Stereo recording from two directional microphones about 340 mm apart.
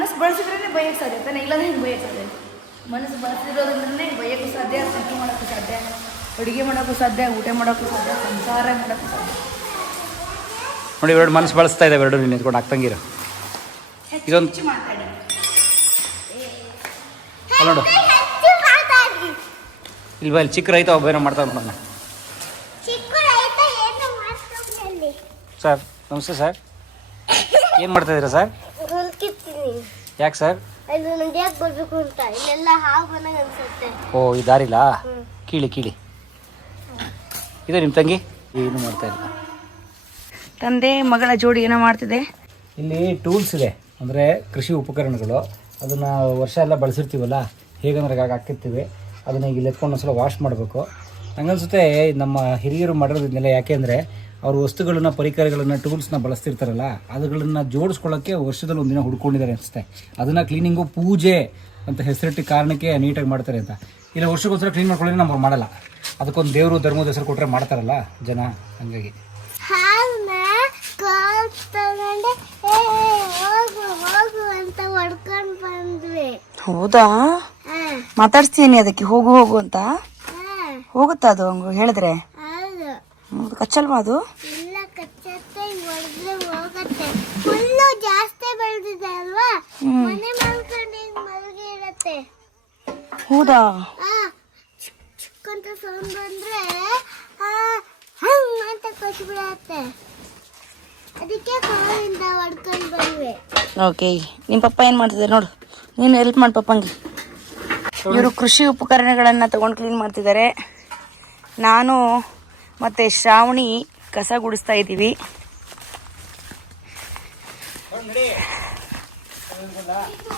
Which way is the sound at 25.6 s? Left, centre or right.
Centre.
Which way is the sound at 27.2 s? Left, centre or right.
Right.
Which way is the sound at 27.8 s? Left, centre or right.
Centre.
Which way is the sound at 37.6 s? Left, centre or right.
Centre.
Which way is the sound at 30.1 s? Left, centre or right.
Centre.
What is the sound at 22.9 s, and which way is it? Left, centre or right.
Music, centre.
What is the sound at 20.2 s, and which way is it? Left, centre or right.
A child's voice, centre.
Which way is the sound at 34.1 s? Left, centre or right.
Centre.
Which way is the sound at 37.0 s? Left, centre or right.
Right.